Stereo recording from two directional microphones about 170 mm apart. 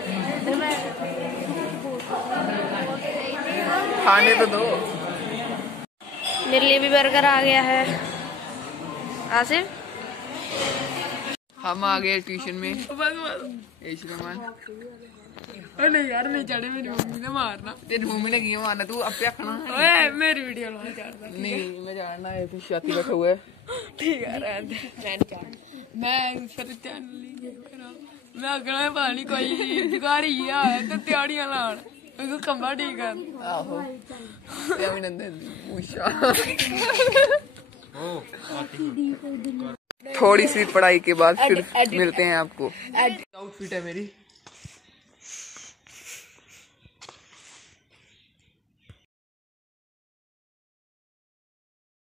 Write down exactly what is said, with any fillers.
खाने तो दो। मेरे लिए भी बर्गर आ गया है। आसिफ हम आ गए ट्यूशन में। नहीं यार नहीं चढ़े, मेरी मम्मी ने मारना। तेरी मम्मी ने क्यों मारना? तू अब रखना। ओए मेरी वीडियो ला चढ़ना। नहीं मैं जानना है, तू छाती बैठा हुआ है। ठीक है रहने दे, मैं चढ़ मैं फिर चैनल मैं अगला पानी कोई भिखारी है तो त्याड़ियां लान उनको कम्बा ठीक है। आहो ते अभिनंदन उषा। थोड़ी सी पढ़ाई के बाद फिर मिलते हैं आपको। आउटफिट है मेरी।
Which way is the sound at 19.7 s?
10° right (ahead or behind).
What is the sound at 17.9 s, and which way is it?
A man's voice, 35° left (ahead or behind).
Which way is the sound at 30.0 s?
5° right (ahead or behind).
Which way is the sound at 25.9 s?
40° right (ahead or behind).